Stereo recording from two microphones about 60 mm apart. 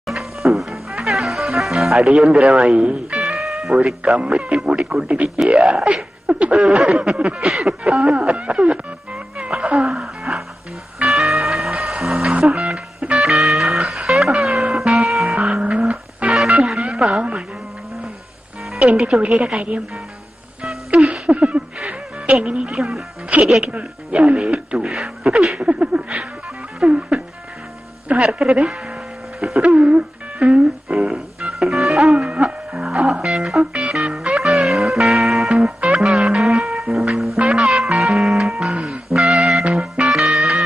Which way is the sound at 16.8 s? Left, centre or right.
Centre.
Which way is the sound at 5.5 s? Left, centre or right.
Centre.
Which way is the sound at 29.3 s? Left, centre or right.
Centre.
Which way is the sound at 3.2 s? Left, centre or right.
Centre.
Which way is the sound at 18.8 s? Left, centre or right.
Centre.